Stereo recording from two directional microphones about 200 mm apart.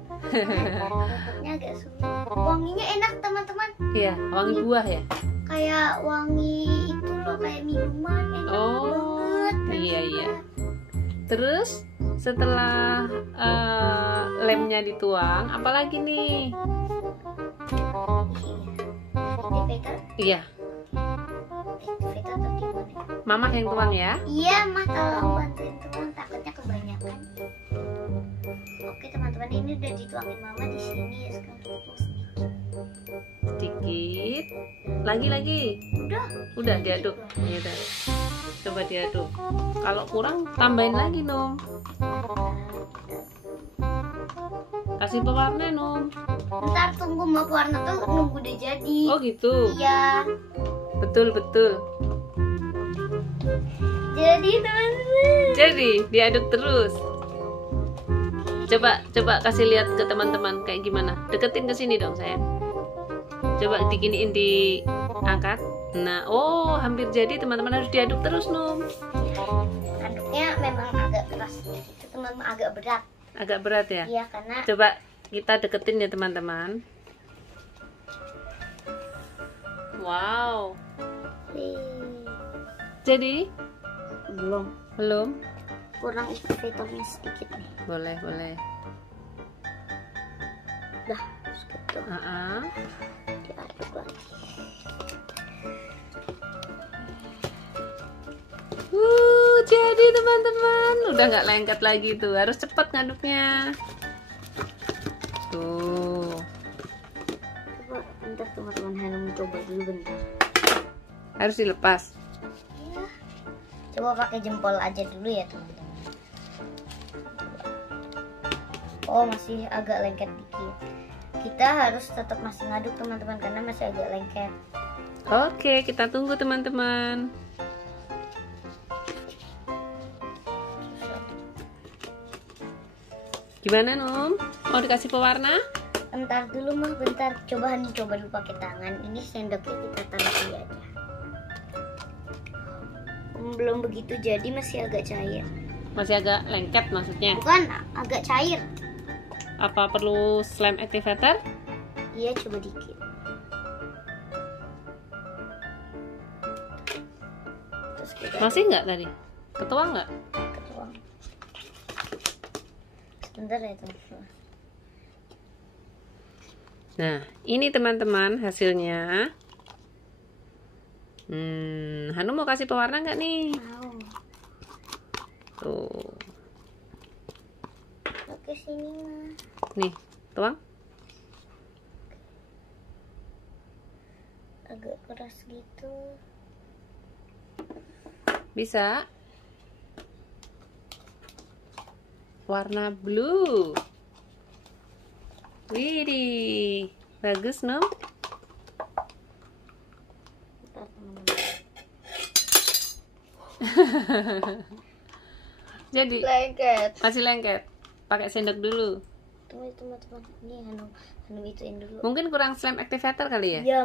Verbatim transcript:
Ini agak sulit. Wanginya enak teman-teman. Iya, wangi buah ya. Kayak wangi itu loh, kayak minuman enak oh, banget. Iya iya. Terus setelah uh, lemnya dituang, apalagi nih? Iya. Mama yang tuang ya? Iya, Ma tolong bantuin tuang, takutnya kebanyakan. Oke teman-teman, ini udah dituangin Mama di sini ya, sekarang tuang sedikit. Sedikit. Lagi-lagi. Udah. Udah diaduk. Ya udah. Coba diaduk. Kalau kurang tambahin lagi, Nom. Kasih pewarna, Nom. Ntar tunggu mau pewarna tuh nunggu udah jadi. Oh gitu. Iya. Betul betul. Jadi teman-teman. Jadi diaduk terus. Coba coba kasih lihat ke teman-teman kayak gimana. Deketin ke sini dong sayang. Coba diginiin, diangkat. Nah, oh hampir jadi teman-teman, harus diaduk terus, Nom. Aduknya memang agak keras, teman-teman, agak berat. Agak berat ya? Iya, karena coba kita deketin ya teman-teman. Wow. Wih. Jadi? Belum. Belum? Kurang ekvatornya sedikit nih. Boleh, boleh. Dah, segitu. Uh-uh. Diaduk lagi. Uh, jadi teman-teman, udah nggak lengket lagi tuh. Harus cepat ngaduknya. Tuh. Coba bentar teman-teman, Hanum coba dulu bentar. Harus dilepas. Ya. Coba pakai jempol aja dulu ya teman-teman. Oh masih agak lengket dikit. Kita harus tetap masih ngaduk teman-teman karena masih agak lengket. Oke, kita tunggu teman-teman. Gimana, Nom? Mau dikasih pewarna? Bentar dulu mah, bentar. Coba nih, coba dulu pakai tangan. Ini sendoknya kita taruh dulu aja. Belum begitu jadi, masih agak cair. Masih agak lengket maksudnya? Bukan, agak cair. Apa perlu slime activator? Iya, coba dikit. Terus kita masih nggak tadi? Ketuang nggak? Ketuang. Sebentar ya teman-teman. Nah, ini teman-teman hasilnya. Hmm, Hanum mau kasih pewarna nggak nih? Mau. Tuh. Oke, sini mah. Nih, tuang. Agak keras gitu. Bisa. Warna blue. Widih, bagus, Nom. Jadi lengket. Masih lengket. Pakai sendok dulu. Tunggu teman-teman. Ini Hanum, Hanum ituin dulu. Mungkin kurang slime activator kali ya? Iya.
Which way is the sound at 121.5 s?
5° left (ahead or behind).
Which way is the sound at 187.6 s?
Centre (ahead or behind).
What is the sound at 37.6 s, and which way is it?
Speech, centre (ahead or behind).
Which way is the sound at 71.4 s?
Centre (ahead or behind).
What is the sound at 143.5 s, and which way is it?
Speech, 5° left (ahead or behind).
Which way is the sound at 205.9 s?
20° left (ahead or behind).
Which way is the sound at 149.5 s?
30° left (ahead or behind).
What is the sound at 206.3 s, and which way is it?
Speech, centre (ahead or behind).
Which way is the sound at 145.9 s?
20° left (ahead or behind).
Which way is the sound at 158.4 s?
35° left (ahead or behind).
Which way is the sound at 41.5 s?
Centre (ahead or behind).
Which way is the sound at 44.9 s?
25° left (ahead or behind).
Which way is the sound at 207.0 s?
20° left (ahead or behind).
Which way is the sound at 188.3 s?
10° left (ahead or behind).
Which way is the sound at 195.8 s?
50° left (ahead or behind).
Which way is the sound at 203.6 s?
20° left (ahead or behind).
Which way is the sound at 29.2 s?
Centre (ahead or behind).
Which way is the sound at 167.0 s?
5° left (ahead or behind).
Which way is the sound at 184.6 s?
5° left (ahead or behind).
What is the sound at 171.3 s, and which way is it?
Speech, 5° left (ahead or behind).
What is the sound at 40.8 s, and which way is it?
Speech, 20° left (ahead or behind).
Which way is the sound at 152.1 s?
5° left (ahead or behind).